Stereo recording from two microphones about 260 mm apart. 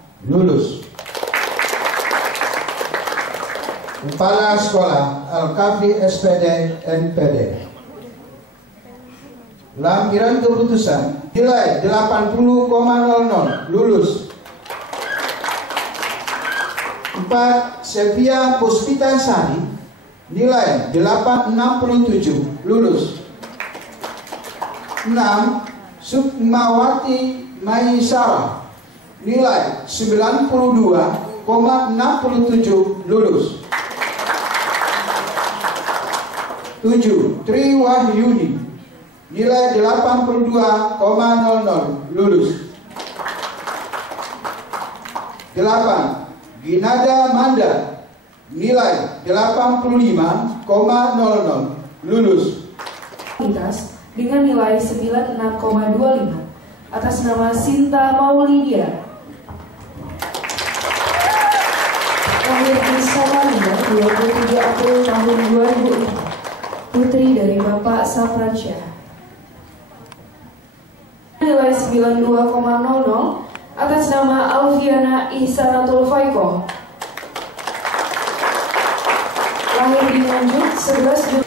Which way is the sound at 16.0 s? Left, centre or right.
Centre.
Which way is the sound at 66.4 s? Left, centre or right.
Centre.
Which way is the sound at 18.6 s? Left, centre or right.
Centre.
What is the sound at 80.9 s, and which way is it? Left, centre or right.
A woman's voice, centre.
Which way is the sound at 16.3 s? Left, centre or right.
Centre.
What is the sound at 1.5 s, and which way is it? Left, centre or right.
Applause, centre.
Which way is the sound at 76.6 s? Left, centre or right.
Centre.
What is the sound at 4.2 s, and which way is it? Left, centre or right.
Speech, centre.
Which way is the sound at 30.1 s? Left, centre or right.
Centre.